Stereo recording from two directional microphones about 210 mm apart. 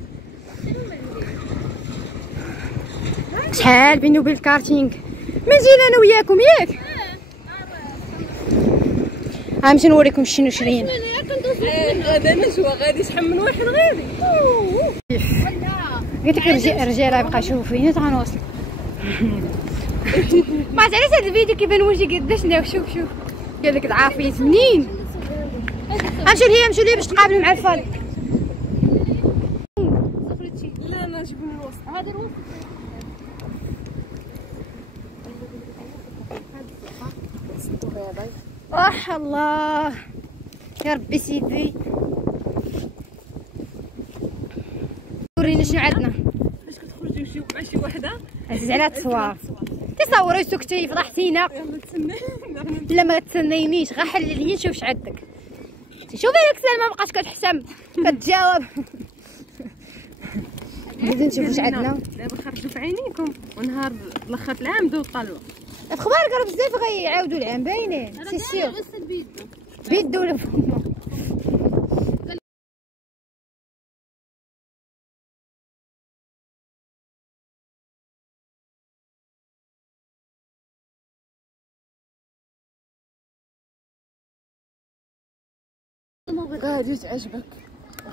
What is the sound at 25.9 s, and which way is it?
Speech, centre (ahead or behind).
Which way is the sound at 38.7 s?
10° left (ahead or behind).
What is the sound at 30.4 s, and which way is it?
Vehicle, 35° left (ahead or behind).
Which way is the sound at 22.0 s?
5° right (ahead or behind).